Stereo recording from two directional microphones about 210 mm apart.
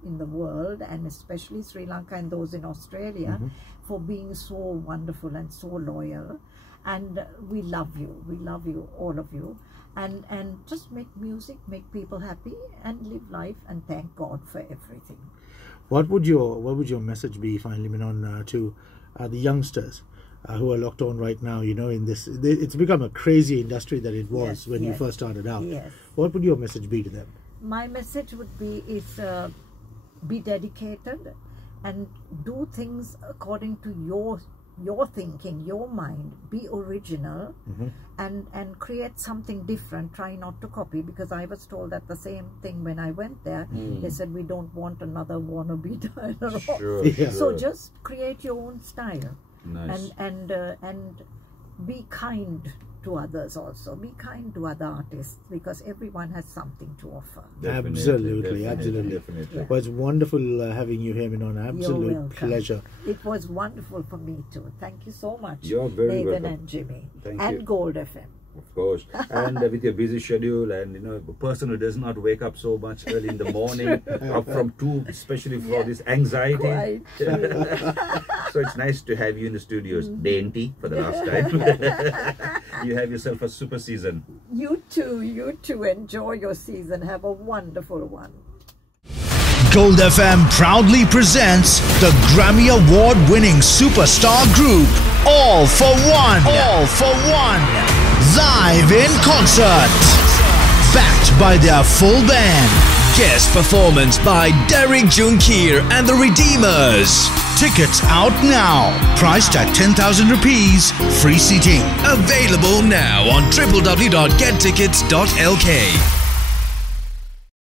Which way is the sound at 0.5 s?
15° right (ahead or behind).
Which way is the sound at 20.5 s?
Centre (ahead or behind).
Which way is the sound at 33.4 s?
15° right (ahead or behind).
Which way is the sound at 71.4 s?
5° right (ahead or behind).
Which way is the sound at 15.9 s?
10° left (ahead or behind).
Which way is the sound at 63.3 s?
10° right (ahead or behind).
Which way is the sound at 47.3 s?
15° right (ahead or behind).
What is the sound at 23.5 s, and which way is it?
Speech, centre (ahead or behind).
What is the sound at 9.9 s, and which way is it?
A woman's voice, 15° right (ahead or behind).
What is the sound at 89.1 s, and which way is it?
Speech, centre (ahead or behind).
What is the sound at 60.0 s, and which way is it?
Speech, 5° left (ahead or behind).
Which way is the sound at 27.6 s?
15° right (ahead or behind).